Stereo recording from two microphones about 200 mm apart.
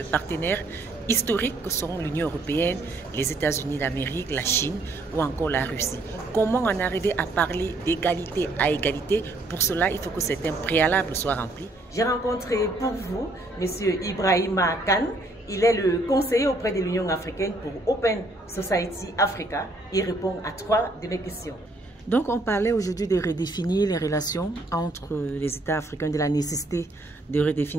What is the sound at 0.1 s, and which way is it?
A woman's voice, 10° left (ahead or behind).